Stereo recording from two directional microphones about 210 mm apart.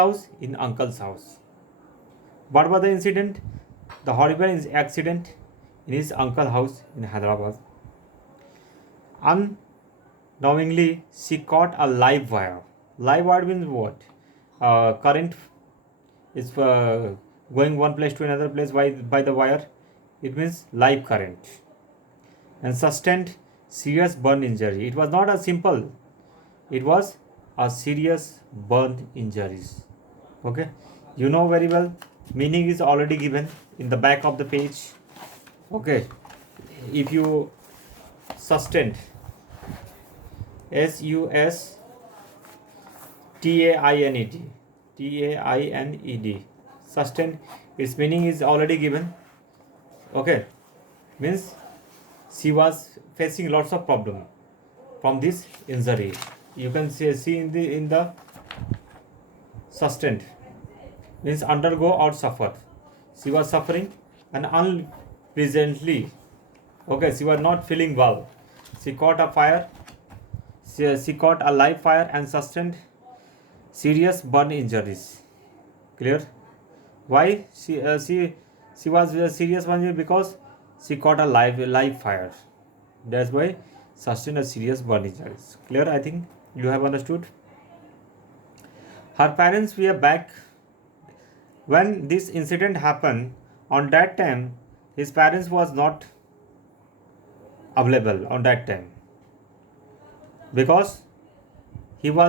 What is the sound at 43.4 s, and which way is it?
Speech, 45° right (ahead or behind).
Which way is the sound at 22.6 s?
40° right (ahead or behind).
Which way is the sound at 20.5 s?
40° right (ahead or behind).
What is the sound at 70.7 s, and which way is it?
A man's voice, 45° right (ahead or behind).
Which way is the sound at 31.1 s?
40° right (ahead or behind).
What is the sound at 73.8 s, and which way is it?
A man's voice, 45° right (ahead or behind).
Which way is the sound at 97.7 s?
45° right (ahead or behind).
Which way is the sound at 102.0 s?
45° right (ahead or behind).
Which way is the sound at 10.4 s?
40° right (ahead or behind).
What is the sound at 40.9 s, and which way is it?
Speech, 40° right (ahead or behind).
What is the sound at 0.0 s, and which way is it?
A man's voice, 40° right (ahead or behind).